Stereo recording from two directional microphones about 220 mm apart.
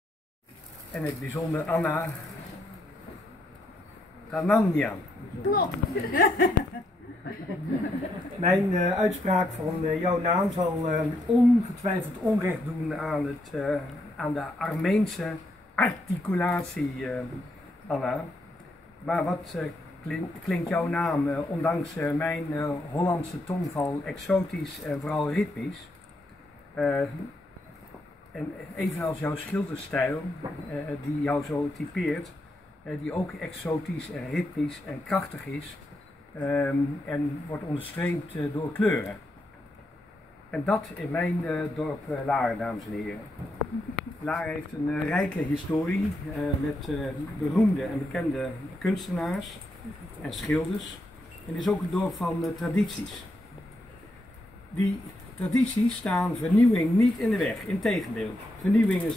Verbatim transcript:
En het bijzonder Anna Kananyan. Klopt. Mijn uh, uitspraak van uh, jouw naam zal uh, ongetwijfeld onrecht doen aan, het, uh, aan de Armeense articulatie, uh, Anna. Maar wat uh, klink, klinkt jouw naam, uh, ondanks uh, mijn uh, Hollandse tongval, exotisch en vooral ritmisch. Uh, en evenals jouw schilderstijl, uh, die jou zo typeert, uh, die ook exotisch en ritmisch en krachtig is. Um, en wordt onderstreept uh, door kleuren. En dat in mijn uh, dorp uh, Laren, dames en heren. Laren heeft een uh, rijke historie uh, met uh, beroemde en bekende kunstenaars en schilders. En is ook een dorp van uh, tradities. Die tradities staan vernieuwing niet in de weg, integendeel. Vernieuwing is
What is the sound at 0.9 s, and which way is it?
Speech, 10° left (ahead or behind).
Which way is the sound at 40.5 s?
5° left (ahead or behind).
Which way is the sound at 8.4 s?
25° right (ahead or behind).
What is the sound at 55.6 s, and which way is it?
A man's voice, 5° left (ahead or behind).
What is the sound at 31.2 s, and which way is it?
Speech, centre (ahead or behind).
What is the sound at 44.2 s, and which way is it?
A man's voice, 5° left (ahead or behind).